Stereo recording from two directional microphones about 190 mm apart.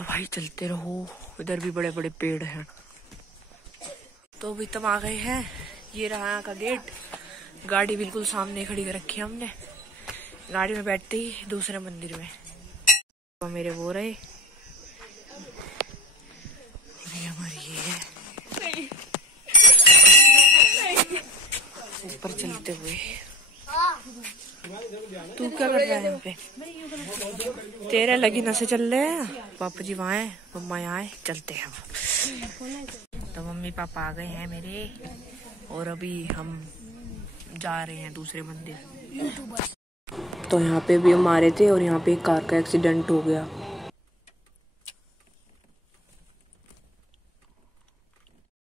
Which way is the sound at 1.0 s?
Centre (ahead or behind).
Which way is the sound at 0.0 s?
15° left (ahead or behind).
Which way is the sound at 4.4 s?
Centre (ahead or behind).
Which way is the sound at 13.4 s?
Centre (ahead or behind).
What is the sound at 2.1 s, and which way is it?
Speech, 10° left (ahead or behind).